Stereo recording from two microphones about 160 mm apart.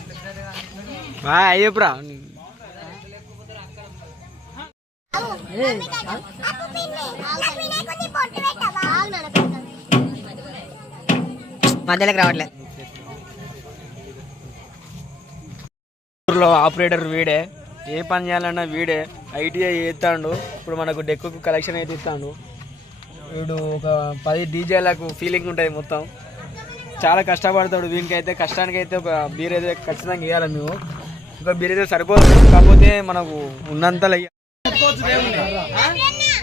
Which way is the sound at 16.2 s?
5° left (ahead or behind).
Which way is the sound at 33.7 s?
20° right (ahead or behind).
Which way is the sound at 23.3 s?
30° left (ahead or behind).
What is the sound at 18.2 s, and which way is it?
Speech, centre (ahead or behind).